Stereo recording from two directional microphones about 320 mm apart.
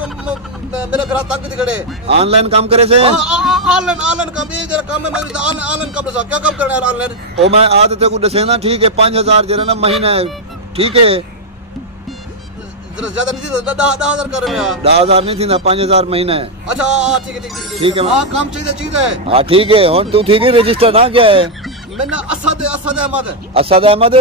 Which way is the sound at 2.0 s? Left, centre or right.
Centre.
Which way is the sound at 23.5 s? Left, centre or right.
Centre.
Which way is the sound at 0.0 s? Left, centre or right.
Centre.